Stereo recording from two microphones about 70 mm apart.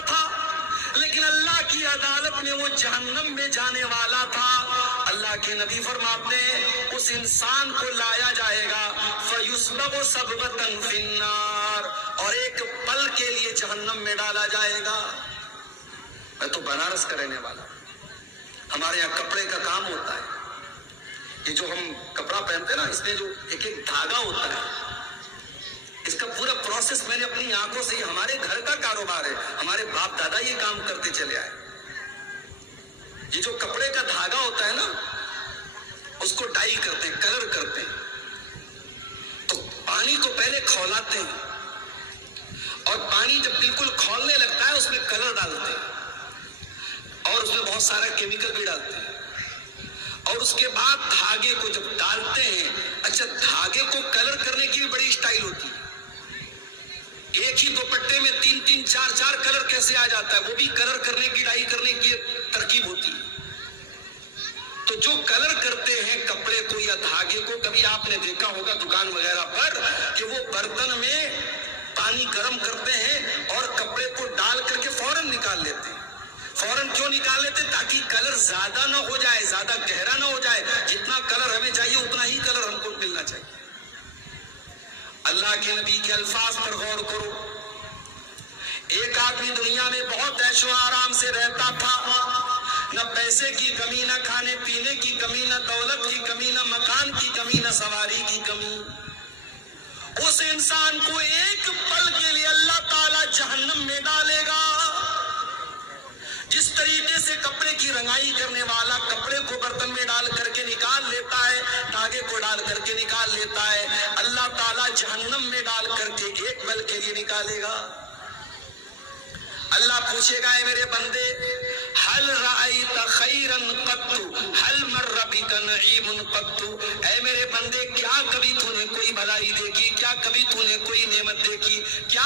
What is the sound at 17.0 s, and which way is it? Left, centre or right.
A man's voice, centre.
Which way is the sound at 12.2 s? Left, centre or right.
Right.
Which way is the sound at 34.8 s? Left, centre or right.
Right.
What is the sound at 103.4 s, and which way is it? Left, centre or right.
A man's voice, right.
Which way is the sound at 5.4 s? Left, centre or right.
Right.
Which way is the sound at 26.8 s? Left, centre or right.
Right.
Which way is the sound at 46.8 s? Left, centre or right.
Right.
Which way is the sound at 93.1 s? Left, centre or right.
Right.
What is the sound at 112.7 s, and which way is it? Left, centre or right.
Music, right.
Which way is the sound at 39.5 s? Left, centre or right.
Right.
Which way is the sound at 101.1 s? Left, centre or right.
Right.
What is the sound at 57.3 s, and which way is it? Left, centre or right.
A man's voice, right.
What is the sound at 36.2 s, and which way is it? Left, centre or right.
A man's voice, right.